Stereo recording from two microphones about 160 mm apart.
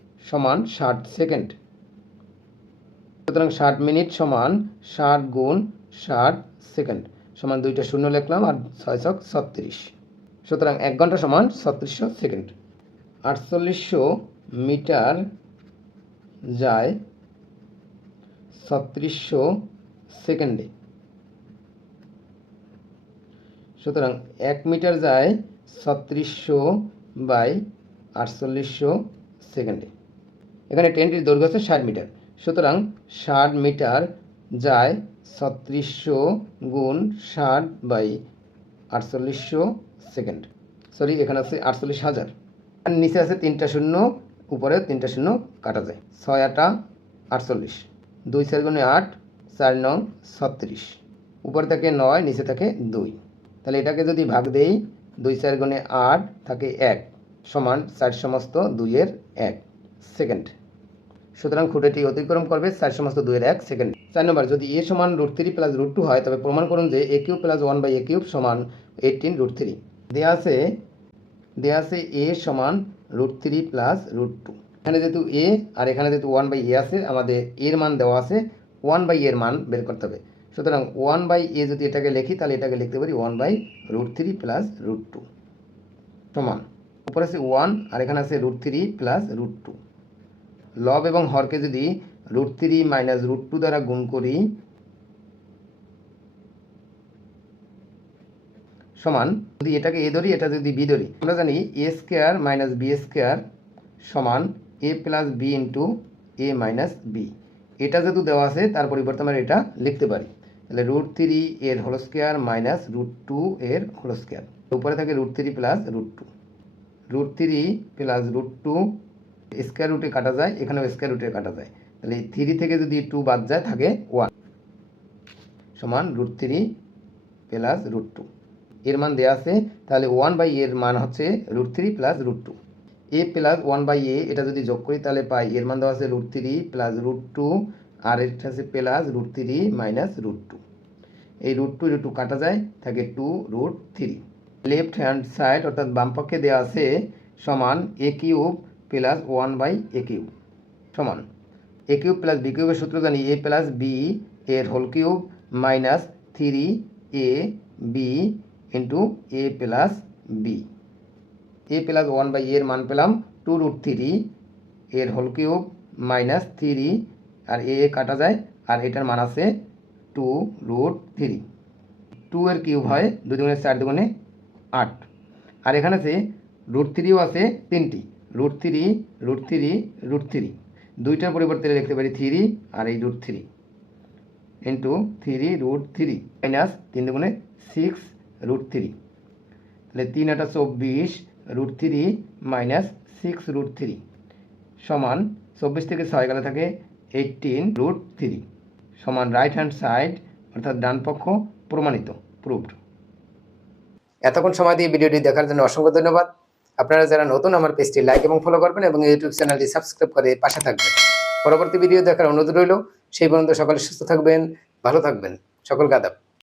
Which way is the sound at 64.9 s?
30° left (ahead or behind).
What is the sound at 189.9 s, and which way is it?
Speech, 10° left (ahead or behind).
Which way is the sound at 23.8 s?
30° left (ahead or behind).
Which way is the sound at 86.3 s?
20° left (ahead or behind).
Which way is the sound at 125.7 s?
20° left (ahead or behind).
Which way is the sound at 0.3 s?
30° left (ahead or behind).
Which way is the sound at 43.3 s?
20° left (ahead or behind).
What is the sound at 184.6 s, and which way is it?
Speech, 10° left (ahead or behind).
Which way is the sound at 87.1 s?
20° left (ahead or behind).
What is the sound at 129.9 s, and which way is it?
Speech, 20° left (ahead or behind).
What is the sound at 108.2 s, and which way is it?
Speech, 15° left (ahead or behind).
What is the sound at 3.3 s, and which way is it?
Speech, 25° left (ahead or behind).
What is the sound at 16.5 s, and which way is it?
Speech, 30° left (ahead or behind).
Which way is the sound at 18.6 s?
30° left (ahead or behind).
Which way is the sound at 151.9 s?
15° left (ahead or behind).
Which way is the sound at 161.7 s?
20° left (ahead or behind).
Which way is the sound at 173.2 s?
10° left (ahead or behind).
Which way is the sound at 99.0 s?
15° left (ahead or behind).